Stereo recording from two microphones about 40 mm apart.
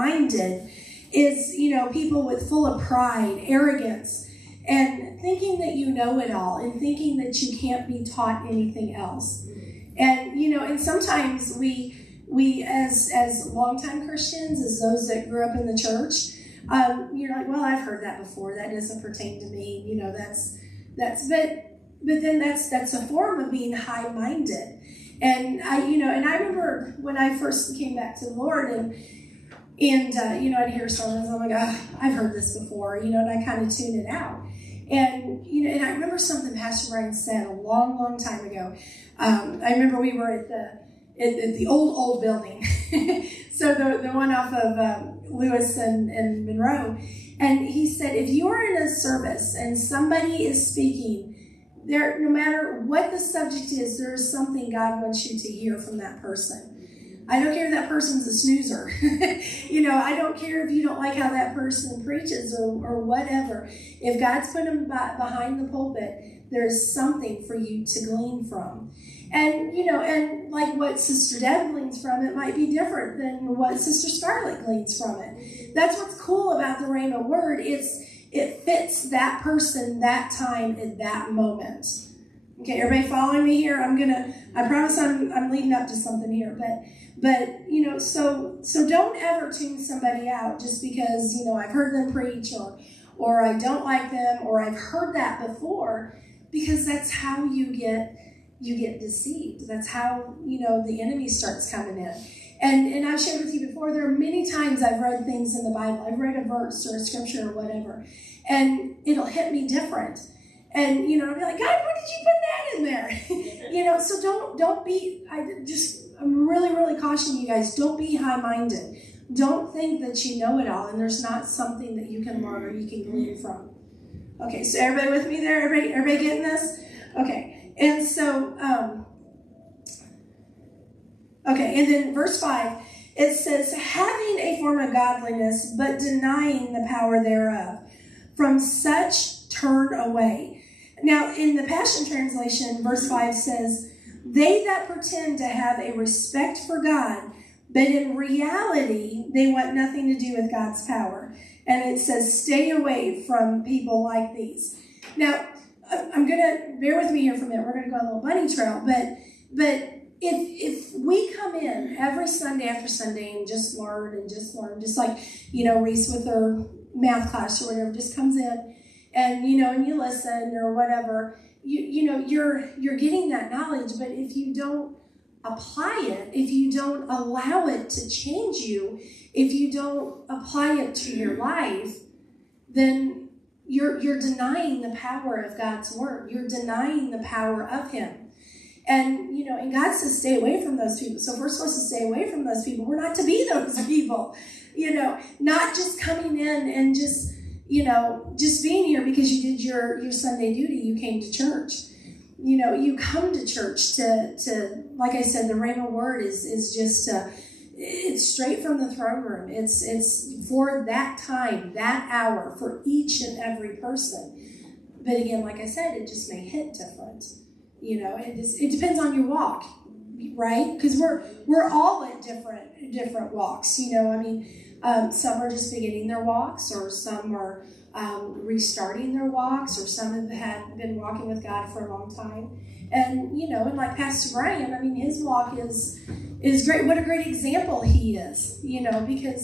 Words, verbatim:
minded is, you know, people with full of pride, arrogance, and thinking that you know it all and thinking that you can't be taught anything else. And, you know, and sometimes we, we as, as longtime Christians, as those that grew up in the church, um, you're like, well, I've heard that before. That doesn't pertain to me. You know, that's, that's, but, but then that's, that's a form of being high-minded. And I, you know, and I remember when I first came back to the Lord, and, and uh, you know, I'd hear sermons, I'm like, oh, I've heard this before, you know, and I kind of tune it out. And, you know, and I remember something Pastor Brian said a long, long time ago. Um, I remember we were at the, at, at the old, old building. So the, the one off of um, Lewis and, and Monroe. And he said, if you're in a service and somebody is speaking, there, no matter what the subject is, there is something God wants you to hear from that person. I don't care if that person's a snoozer. You know, I don't care if you don't like how that person preaches or, or whatever. If God's put them behind the pulpit, there's something for you to glean from. And, you know, and like what Sister Deb gleans from it might be different than what Sister Scarlett gleans from it. That's what's cool about the Rhema word. It's, it fits that person, that time, at that moment. Okay, everybody following me here? I'm gonna, I promise I'm, I'm leading up to something here, but, but, you know, so, so don't ever tune somebody out just because, you know, I've heard them preach or, or I don't like them or I've heard that before, because that's how you get, you get deceived. That's how, you know, the enemy starts coming in. And, and I've shared with you before, there are many times I've read things in the Bible. I've read a verse or a scripture or whatever, and it'll hit me different. And, you know, I'll be like, God, why did you put that in there? You know, so don't, don't be, I just, I'm really, really cautioning you guys, don't be high-minded. Don't think that you know it all and there's not something that you can learn or you can glean from. Okay, so everybody with me there? Everybody, everybody getting this? Okay, and so, um, okay, and then verse five, it says, having a form of godliness, but denying the power thereof. From such turn away. Now, in the Passion Translation, verse five says, they that pretend to have a respect for God, but in reality, they want nothing to do with God's power. And it says, stay away from people like these. Now, I'm going to, bear with me here for a minute. We're going to go on a little bunny trail. But, but if, if we come in every Sunday after Sunday and just learn and just learn, just like, you know, Reese with her math class or whatever, just comes in and, you know, and you listen or whatever, you, you know, you're, you're getting that knowledge. But if you don't apply it, if you don't allow it to change you, if you don't apply it to your life, then you're, you're denying the power of God's word. You're denying the power of him. And, you know, and God says stay away from those people. So if we're supposed to stay away from those people, we're not to be those people. You know, not just coming in and just, you know, just being here because you did your, your Sunday duty. You came to church. You know, you come to church to, to like I said, the Rhema word is, is just, uh, it's straight from the throne room. It's, it's for that time, that hour, for each and every person. But again, like I said, it just may hit different. You know, it, is, it depends on your walk, right? Because we're, we're all at different, different walks. You know, I mean, um, some are just beginning their walks, or some are um, restarting their walks, or some have had been walking with God for a long time. And, you know, and like Pastor Brian, I mean, his walk is, is great. What a great example he is, you know, because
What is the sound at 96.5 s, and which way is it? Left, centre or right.
Speech, centre.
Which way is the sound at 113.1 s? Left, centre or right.
Centre.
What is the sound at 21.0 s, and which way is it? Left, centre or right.
A woman's voice, centre.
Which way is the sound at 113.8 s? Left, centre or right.
Centre.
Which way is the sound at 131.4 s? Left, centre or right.
Centre.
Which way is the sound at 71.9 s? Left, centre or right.
Centre.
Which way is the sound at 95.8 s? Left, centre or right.
Centre.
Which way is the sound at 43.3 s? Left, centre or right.
Centre.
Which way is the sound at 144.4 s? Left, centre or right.
Centre.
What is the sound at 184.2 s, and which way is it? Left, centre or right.
A woman's voice, centre.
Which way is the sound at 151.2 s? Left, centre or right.
Centre.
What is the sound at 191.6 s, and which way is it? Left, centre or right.
A woman's voice, centre.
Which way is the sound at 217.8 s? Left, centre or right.
Centre.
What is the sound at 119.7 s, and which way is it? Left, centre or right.
A woman's voice, centre.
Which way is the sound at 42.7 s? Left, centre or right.
Centre.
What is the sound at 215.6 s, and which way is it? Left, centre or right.
A woman's voice, centre.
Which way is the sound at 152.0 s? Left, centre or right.
Centre.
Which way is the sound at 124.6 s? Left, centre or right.
Centre.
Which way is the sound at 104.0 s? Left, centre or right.
Centre.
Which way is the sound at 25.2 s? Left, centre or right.
Centre.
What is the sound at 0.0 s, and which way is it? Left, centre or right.
A woman's voice, centre.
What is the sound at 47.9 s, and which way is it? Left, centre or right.
A woman's voice, centre.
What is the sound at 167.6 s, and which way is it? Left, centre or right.
A woman's voice, centre.